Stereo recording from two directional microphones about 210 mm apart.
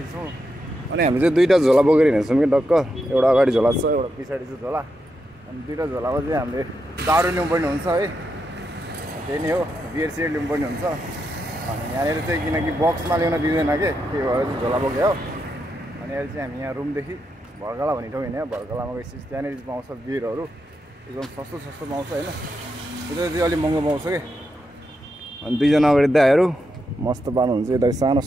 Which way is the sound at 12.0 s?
15° right (ahead or behind).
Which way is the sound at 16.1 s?
10° right (ahead or behind).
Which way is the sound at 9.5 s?
15° right (ahead or behind).